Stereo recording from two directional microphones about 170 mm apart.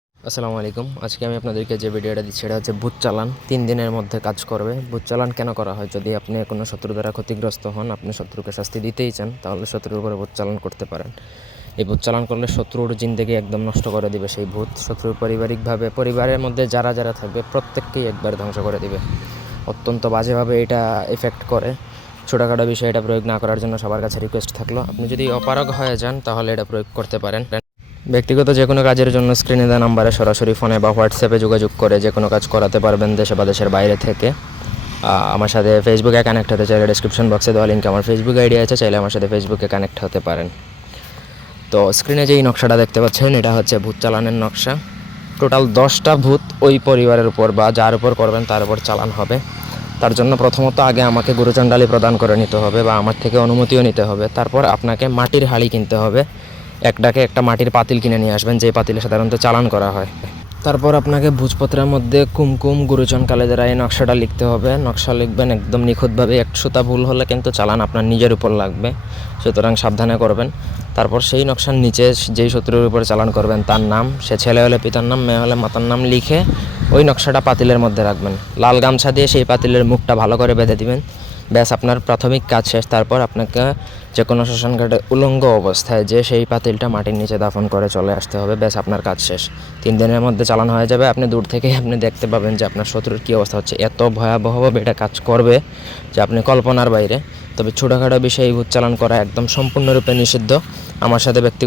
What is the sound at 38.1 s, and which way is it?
Speech, 15° left (ahead or behind).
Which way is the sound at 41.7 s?
10° left (ahead or behind).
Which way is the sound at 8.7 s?
10° right (ahead or behind).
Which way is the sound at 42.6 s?
15° left (ahead or behind).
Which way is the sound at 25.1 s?
10° right (ahead or behind).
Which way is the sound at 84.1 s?
Centre (ahead or behind).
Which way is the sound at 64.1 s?
10° right (ahead or behind).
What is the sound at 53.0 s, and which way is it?
Speech, 10° right (ahead or behind).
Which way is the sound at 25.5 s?
5° left (ahead or behind).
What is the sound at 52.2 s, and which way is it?
Speech, 5° right (ahead or behind).